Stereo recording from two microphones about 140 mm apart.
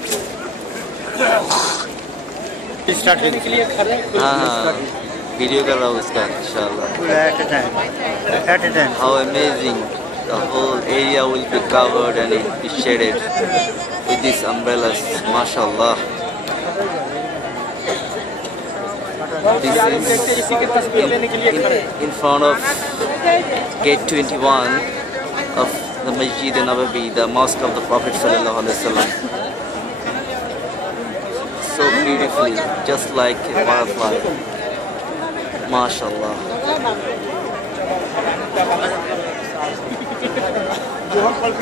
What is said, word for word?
Start करने के लिए खड़े हैं। हाँ, वीडियो कर रहा हूँ उसका इंशाल्लाह। At a time, at a time. How amazing! The whole area will be covered and it will be shaded with these umbrellas. MashaAllah. This is in, in front of gate twenty-one of the Masjid Nabawi, the mosque of the Prophet Sallallahu Alaihi Wasallam. So beautifully, just like a butterfly. MashaAllah.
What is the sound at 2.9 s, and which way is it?
A woman's voice, 35° right (ahead or behind).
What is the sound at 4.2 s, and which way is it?
Speech, centre (ahead or behind).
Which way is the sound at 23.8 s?
10° right (ahead or behind).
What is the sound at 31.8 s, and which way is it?
Speech, 5° right (ahead or behind).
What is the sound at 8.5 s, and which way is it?
Speech, 15° right (ahead or behind).